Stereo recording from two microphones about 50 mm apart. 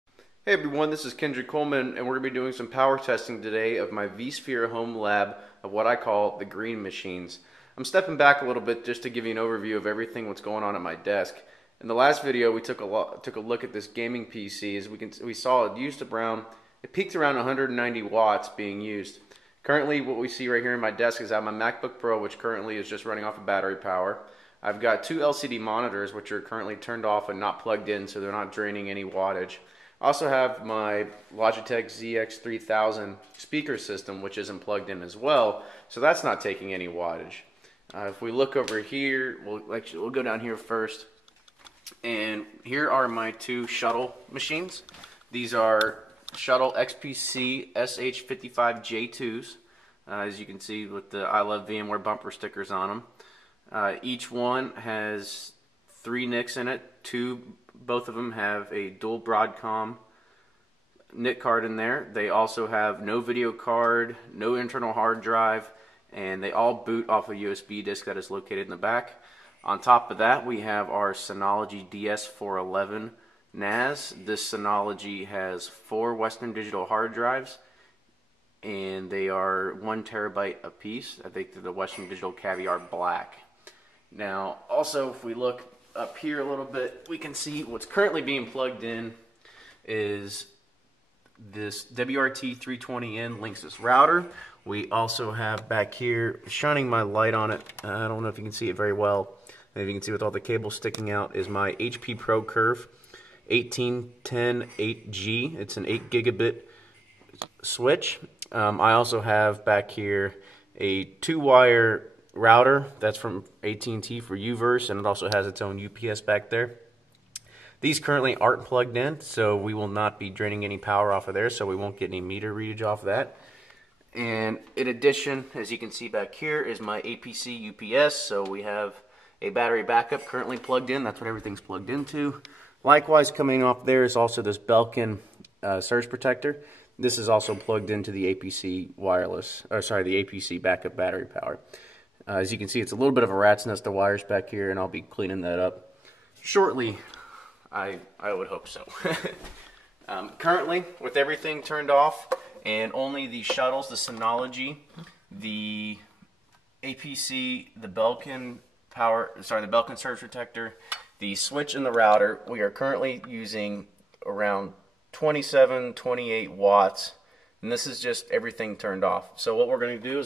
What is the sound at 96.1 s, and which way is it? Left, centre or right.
Speech, centre.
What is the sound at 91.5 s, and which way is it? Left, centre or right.
Speech, centre.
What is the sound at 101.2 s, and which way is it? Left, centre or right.
Speech, left.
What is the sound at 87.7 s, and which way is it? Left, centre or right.
Speech, left.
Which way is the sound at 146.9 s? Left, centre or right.
Centre.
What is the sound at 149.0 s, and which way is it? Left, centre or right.
Speech, right.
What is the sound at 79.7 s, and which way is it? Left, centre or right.
Speech, centre.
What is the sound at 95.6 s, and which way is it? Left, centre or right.
Speech, left.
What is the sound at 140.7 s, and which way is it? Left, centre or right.
Speech, right.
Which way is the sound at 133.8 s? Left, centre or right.
Right.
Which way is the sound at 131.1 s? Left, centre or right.
Right.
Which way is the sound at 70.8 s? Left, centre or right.
Centre.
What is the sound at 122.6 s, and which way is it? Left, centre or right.
Speech, right.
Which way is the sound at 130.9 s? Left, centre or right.
Centre.